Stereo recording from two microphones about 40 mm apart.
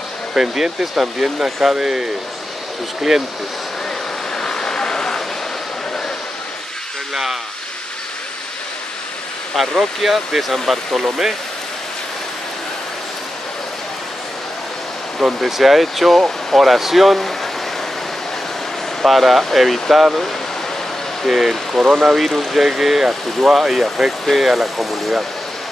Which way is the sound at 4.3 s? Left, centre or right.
Centre.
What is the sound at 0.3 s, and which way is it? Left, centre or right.
Speech, centre.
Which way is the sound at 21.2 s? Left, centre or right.
Centre.